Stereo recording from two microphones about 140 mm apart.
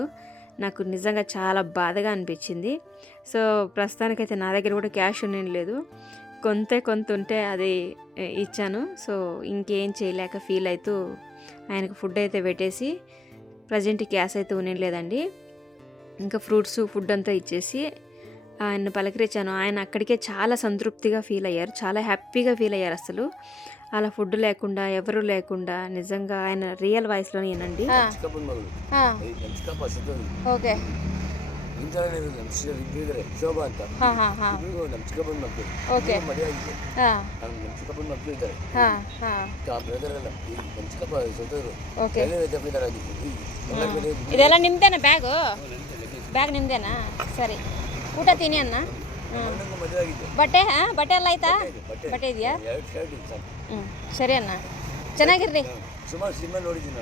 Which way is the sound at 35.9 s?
65° left (ahead or behind).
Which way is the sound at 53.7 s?
65° left (ahead or behind).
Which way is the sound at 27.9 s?
75° left (ahead or behind).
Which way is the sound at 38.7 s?
80° left.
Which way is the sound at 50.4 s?
55° left (ahead or behind).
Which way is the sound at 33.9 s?
55° left (ahead or behind).